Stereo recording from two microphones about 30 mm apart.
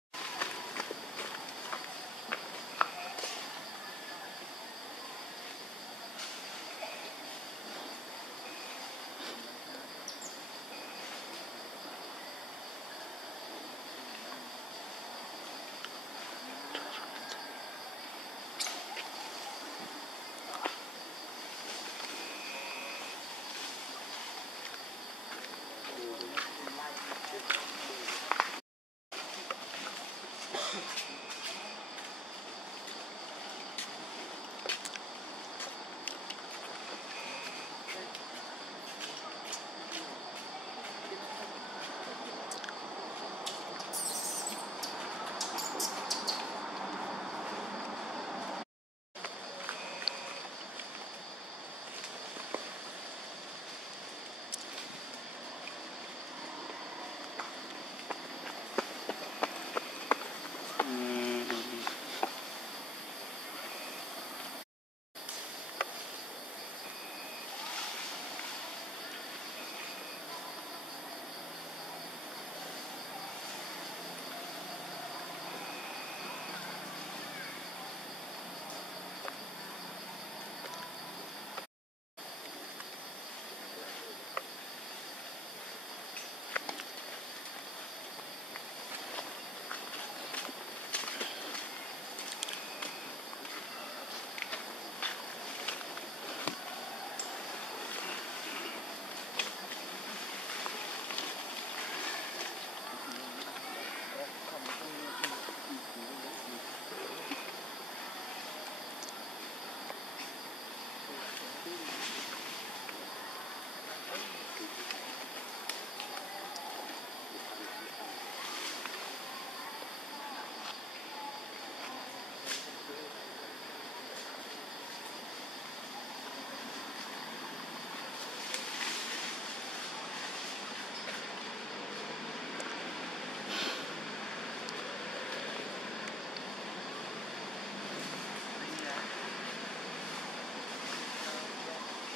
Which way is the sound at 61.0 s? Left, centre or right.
Left.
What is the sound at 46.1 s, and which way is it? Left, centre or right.
Bird, centre.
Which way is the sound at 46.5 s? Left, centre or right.
Centre.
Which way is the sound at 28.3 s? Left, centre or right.
Centre.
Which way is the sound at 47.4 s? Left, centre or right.
Right.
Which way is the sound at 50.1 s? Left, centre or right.
Centre.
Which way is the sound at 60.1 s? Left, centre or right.
Left.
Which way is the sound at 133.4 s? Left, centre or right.
Centre.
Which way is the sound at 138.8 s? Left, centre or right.
Left.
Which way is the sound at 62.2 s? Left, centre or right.
Left.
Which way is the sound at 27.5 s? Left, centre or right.
Right.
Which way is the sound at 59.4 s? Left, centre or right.
Left.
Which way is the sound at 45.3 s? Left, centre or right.
Centre.